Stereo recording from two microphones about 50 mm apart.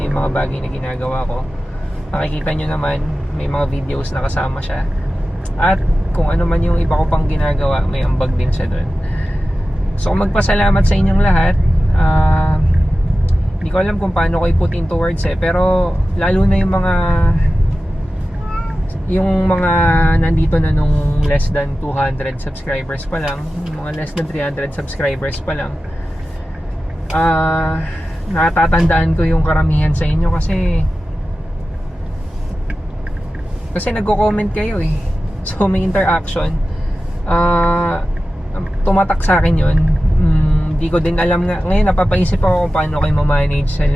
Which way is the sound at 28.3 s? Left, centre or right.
Centre.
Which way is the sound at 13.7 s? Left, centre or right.
Centre.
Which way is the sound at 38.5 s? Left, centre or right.
Left.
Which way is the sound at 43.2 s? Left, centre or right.
Left.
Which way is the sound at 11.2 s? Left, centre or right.
Left.